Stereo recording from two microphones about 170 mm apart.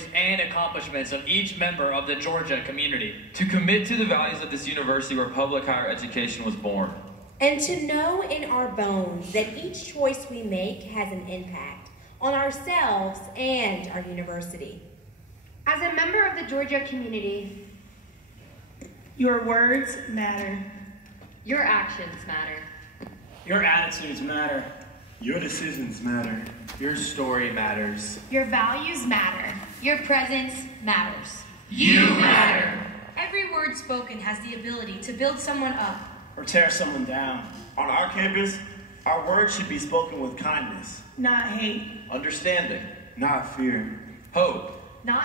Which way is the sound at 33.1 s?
65° left (ahead or behind).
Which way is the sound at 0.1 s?
50° left (ahead or behind).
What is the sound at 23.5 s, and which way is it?
A man's voice, 55° left (ahead or behind).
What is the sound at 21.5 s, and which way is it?
A man's voice, 50° left (ahead or behind).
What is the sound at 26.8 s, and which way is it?
A woman's voice, 45° left (ahead or behind).